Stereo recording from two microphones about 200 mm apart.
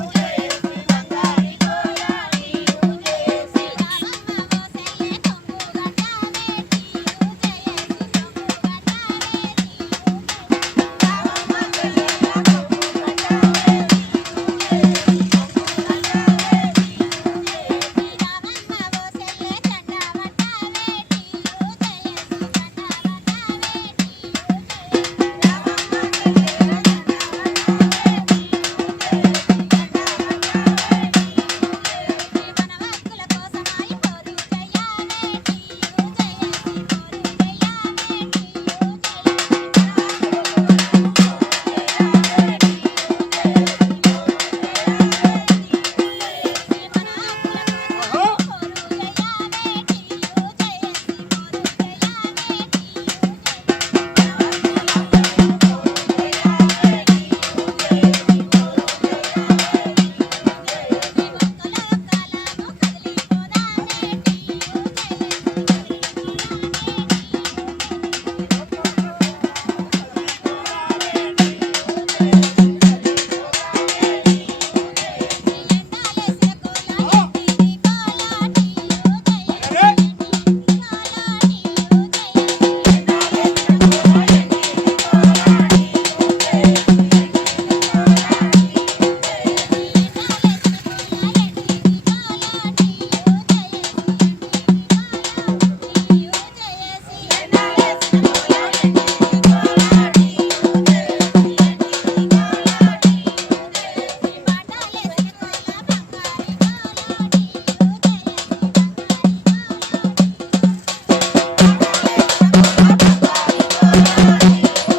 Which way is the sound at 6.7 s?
5° right (ahead or behind).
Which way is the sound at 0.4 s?
5° right (ahead or behind).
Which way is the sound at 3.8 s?
20° left (ahead or behind).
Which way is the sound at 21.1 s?
5° right (ahead or behind).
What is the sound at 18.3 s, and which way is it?
Music, 20° left (ahead or behind).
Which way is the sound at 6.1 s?
20° left (ahead or behind).